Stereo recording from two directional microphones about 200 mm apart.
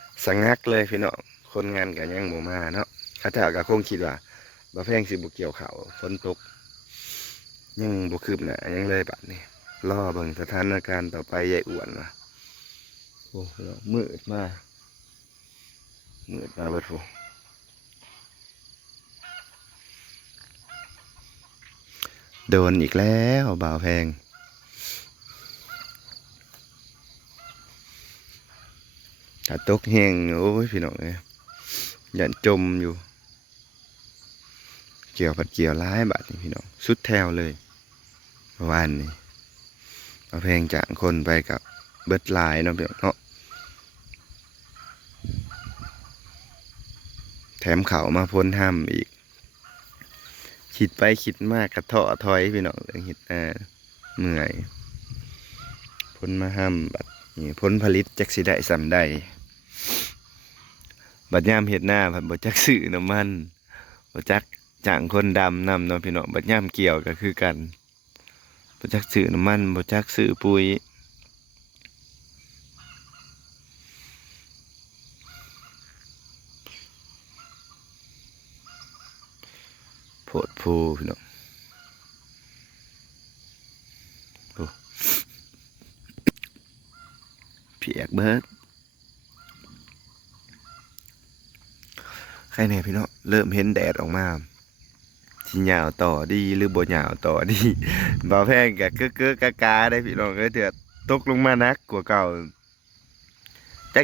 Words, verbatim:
สังงักเลยพี่น้องคนงานกับยังหมูมาเนาะข้าเจ้าก็คงคิดว่าบ่แพงสิบุเกี่ยวเขาฝนตกยังบุคืบหนายังเลยแบบนี้รอเบิ่งสถานการณ์ต่อไปใหญ่อ้วนว่ะโอ้มืดมากมืดมาเบิดฟูโดนอีกแล้วบ่าวแพงถ้าตกแห้งโอ้ยพี่น้องเนี่ยยันจมอยู่เกี่ยวผัดเกี่ยวร้ายบาดนี่พี่น้องสุดแถวเลยเมื่อวานนี้บ่าวแพงจากคนไปกับเบิดลายเนาะพี่น้องเนาะแถมเขามาพ้นห้ามอีกคิดไปคิดมากกระเทาะถอยพี่น้องเลยเห็ดอ่าเหนื่อยพ้นมาห้ามบัดนี่พ้นผลิตจักสิได้สำได้บัดย่ามเห็ดหน้าบัดบ่จักสื่อน้ำมันบ่จักจ่างคนดำนำเนาะพี่น้องบัดย่ามเกี่ยวก็คือกันบ่จักสื่อน้ำมันบ่จักสื่อปุ๋ยโพดพูพี่น้องเปียกเบิดใครเนี่ยพี่น้องเริ่มเห็นแดดออกมาที่หยาวต่อดีหรือบ่หยาวต่อดีบ่าวแพงกับเก้อเก้อกากาได้พี่น้องก็เถื่อตกลงมานักกว่าเก่า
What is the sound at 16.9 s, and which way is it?
Speech, 25° right (ahead or behind).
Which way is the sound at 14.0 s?
25° left (ahead or behind).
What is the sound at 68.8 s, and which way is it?
Speech, centre (ahead or behind).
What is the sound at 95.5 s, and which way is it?
Speech, centre (ahead or behind).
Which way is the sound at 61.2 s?
5° left (ahead or behind).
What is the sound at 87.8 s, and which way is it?
Speech, centre (ahead or behind).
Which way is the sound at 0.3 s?
10° left (ahead or behind).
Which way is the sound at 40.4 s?
15° left (ahead or behind).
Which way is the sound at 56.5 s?
20° left (ahead or behind).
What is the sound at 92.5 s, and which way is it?
Speech, centre (ahead or behind).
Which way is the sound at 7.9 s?
Centre (ahead or behind).